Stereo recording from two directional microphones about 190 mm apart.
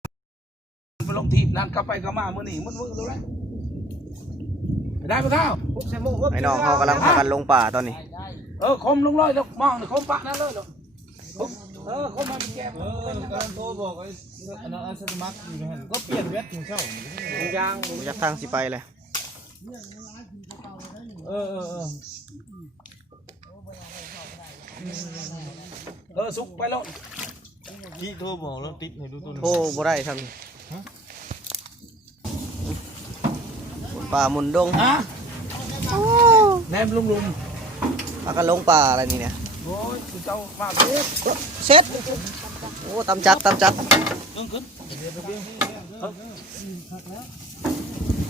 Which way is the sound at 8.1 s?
20° left (ahead or behind).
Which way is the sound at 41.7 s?
30° right (ahead or behind).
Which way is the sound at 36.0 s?
15° right (ahead or behind).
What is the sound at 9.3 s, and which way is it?
A man's voice, centre (ahead or behind).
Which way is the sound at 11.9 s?
25° right (ahead or behind).